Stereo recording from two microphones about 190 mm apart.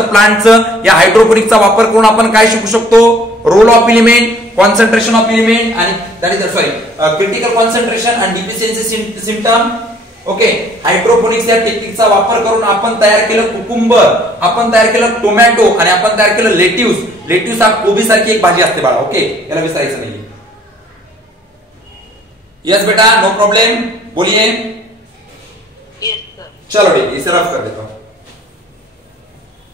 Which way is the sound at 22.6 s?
25° right (ahead or behind).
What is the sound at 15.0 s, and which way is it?
A man's voice, 10° right (ahead or behind).